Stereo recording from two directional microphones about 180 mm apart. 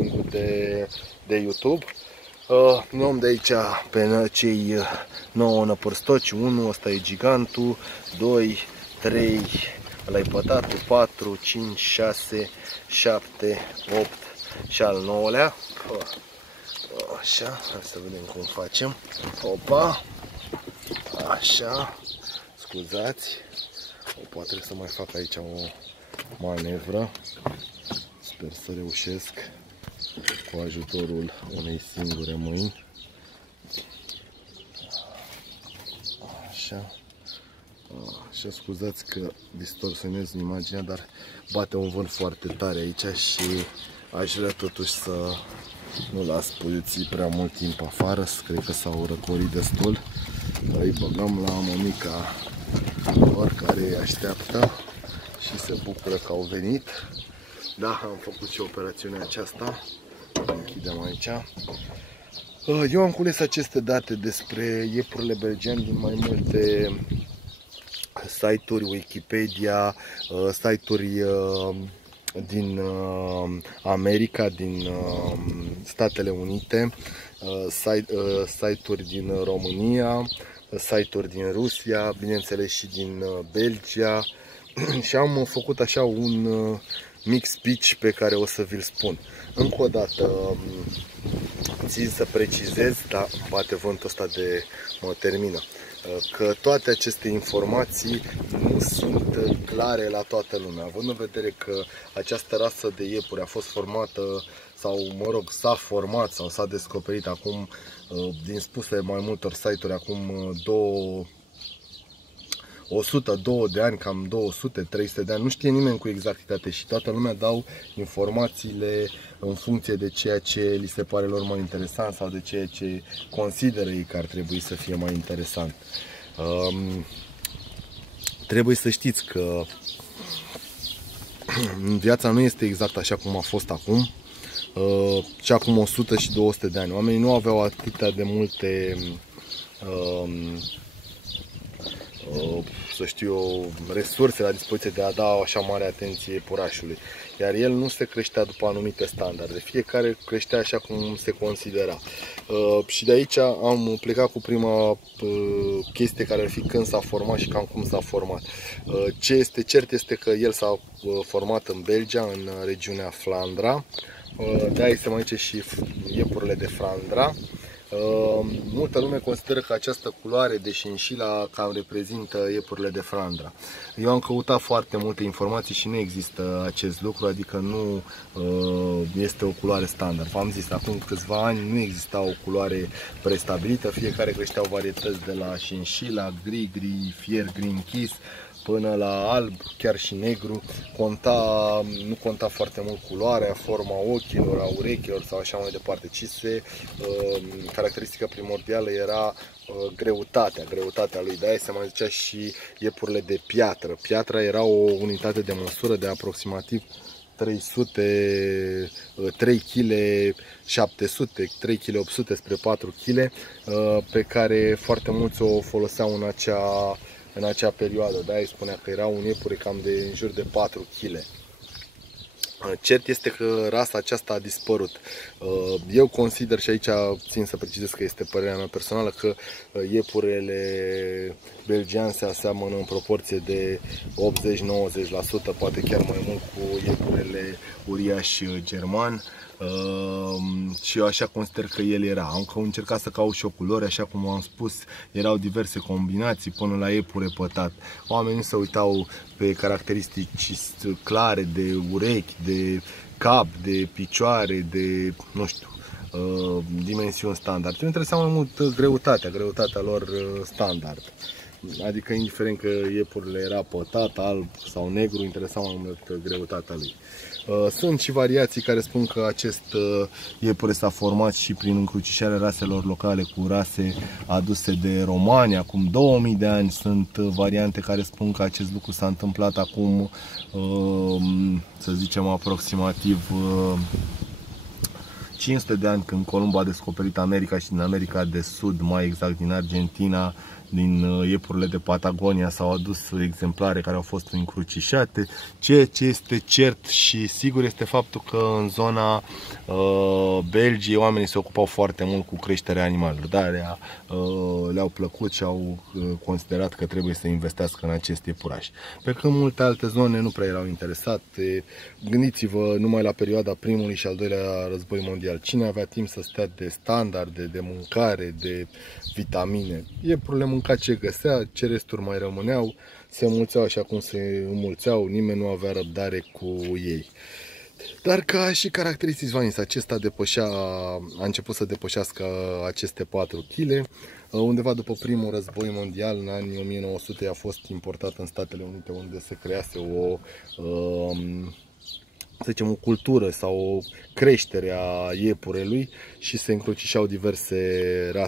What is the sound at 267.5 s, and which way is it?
Speech, 10° right (ahead or behind).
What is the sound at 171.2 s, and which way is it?
Speech, 10° right (ahead or behind).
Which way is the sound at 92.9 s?
10° right (ahead or behind).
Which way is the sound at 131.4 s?
5° right (ahead or behind).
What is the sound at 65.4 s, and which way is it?
Speech, 15° right (ahead or behind).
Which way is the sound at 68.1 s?
15° right (ahead or behind).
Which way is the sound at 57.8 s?
10° right (ahead or behind).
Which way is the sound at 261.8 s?
10° right (ahead or behind).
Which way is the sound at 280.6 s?
25° right (ahead or behind).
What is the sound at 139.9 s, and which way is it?
Speech, 5° right (ahead or behind).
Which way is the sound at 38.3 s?
25° right (ahead or behind).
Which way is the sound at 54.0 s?
15° right (ahead or behind).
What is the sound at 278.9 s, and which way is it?
Speech, 15° right (ahead or behind).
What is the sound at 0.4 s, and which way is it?
Speech, 5° right (ahead or behind).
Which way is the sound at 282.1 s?
10° right (ahead or behind).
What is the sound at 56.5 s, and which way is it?
Speech, 20° right (ahead or behind).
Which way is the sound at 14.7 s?
10° right (ahead or behind).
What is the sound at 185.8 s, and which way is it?
Speech, 5° right (ahead or behind).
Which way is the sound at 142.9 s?
15° right (ahead or behind).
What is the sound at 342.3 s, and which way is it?
Speech, 10° right (ahead or behind).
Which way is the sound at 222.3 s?
10° right (ahead or behind).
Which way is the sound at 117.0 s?
15° right (ahead or behind).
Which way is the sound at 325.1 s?
5° right (ahead or behind).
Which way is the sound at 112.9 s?
5° left (ahead or behind).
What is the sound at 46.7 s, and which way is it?
Speech, 25° right (ahead or behind).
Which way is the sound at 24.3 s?
25° right (ahead or behind).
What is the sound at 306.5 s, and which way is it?
Speech, centre (ahead or behind).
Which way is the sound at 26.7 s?
20° right (ahead or behind).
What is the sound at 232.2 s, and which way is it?
Speech, 15° left (ahead or behind).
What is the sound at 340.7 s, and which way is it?
Speech, 10° right (ahead or behind).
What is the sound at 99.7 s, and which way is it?
Speech, 25° right (ahead or behind).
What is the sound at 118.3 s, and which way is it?
Speech, 35° right (ahead or behind).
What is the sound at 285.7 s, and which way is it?
Speech, 15° right (ahead or behind).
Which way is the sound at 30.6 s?
25° right (ahead or behind).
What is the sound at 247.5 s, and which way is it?
Speech, 20° right (ahead or behind).